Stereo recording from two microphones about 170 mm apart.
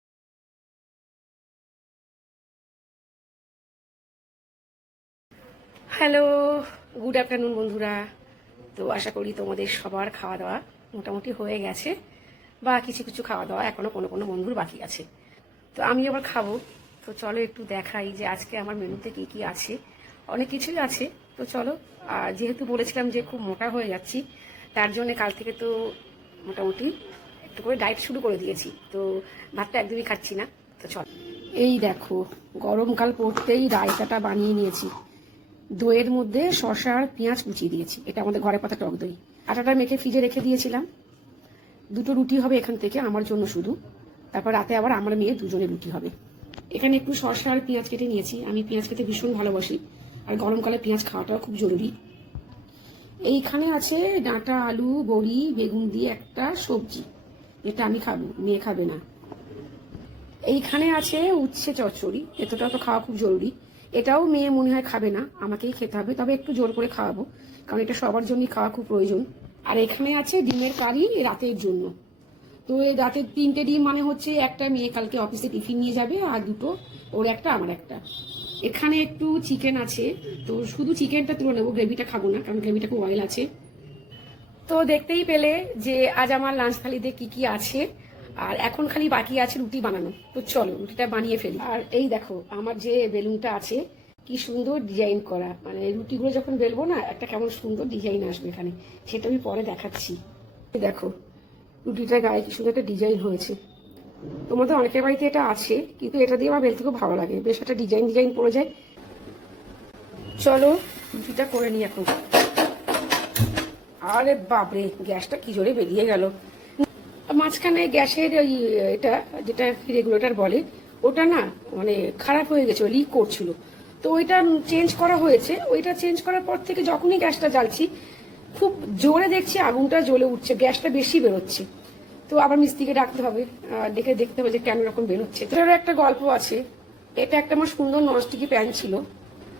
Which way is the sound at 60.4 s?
20° right (ahead or behind).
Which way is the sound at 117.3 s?
10° left (ahead or behind).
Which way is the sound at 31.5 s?
15° right (ahead or behind).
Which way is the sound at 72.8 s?
30° right (ahead or behind).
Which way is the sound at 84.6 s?
10° left (ahead or behind).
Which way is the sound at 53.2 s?
25° right (ahead or behind).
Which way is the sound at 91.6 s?
15° left (ahead or behind).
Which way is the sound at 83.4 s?
40° right (ahead or behind).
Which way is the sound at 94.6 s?
15° left (ahead or behind).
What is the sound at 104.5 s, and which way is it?
A woman's voice, 20° right (ahead or behind).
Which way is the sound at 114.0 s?
15° right (ahead or behind).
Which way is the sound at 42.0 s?
15° right (ahead or behind).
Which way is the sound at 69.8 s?
30° right (ahead or behind).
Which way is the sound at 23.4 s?
15° left (ahead or behind).